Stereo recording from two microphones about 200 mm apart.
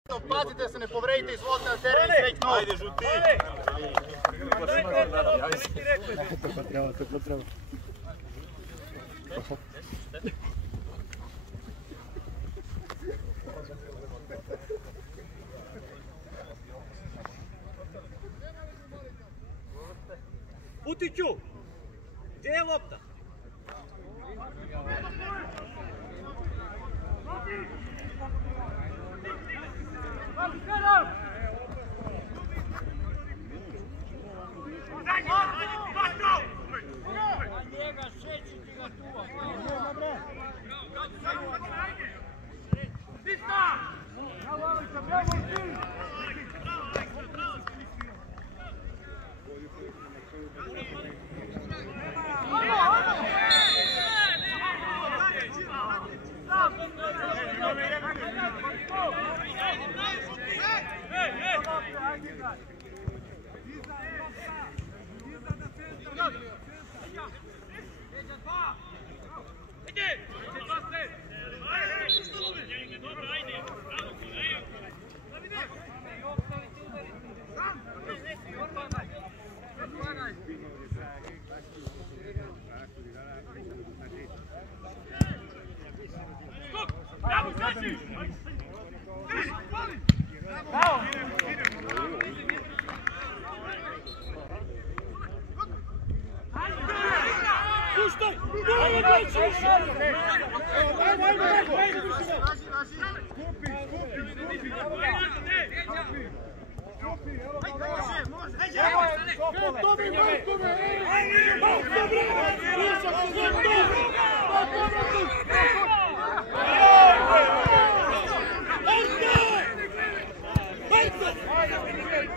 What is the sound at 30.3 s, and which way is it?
Speech, 20° right (ahead or behind).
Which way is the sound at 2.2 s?
Centre (ahead or behind).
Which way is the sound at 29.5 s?
5° left (ahead or behind).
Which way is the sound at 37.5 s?
30° left (ahead or behind).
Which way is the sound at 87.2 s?
Centre (ahead or behind).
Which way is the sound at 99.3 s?
55° right (ahead or behind).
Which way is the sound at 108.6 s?
40° left (ahead or behind).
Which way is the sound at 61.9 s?
25° right (ahead or behind).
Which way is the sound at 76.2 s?
55° right (ahead or behind).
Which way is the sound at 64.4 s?
55° right (ahead or behind).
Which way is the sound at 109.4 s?
55° right (ahead or behind).